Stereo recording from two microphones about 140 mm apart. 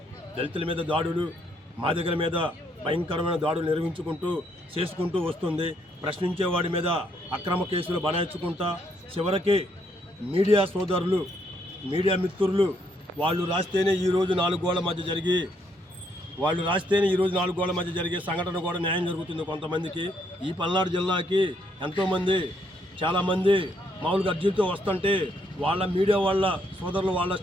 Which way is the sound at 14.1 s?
35° right (ahead or behind).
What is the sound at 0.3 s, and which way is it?
A man's voice, 40° right (ahead or behind).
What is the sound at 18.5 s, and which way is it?
A man's voice, 35° right (ahead or behind).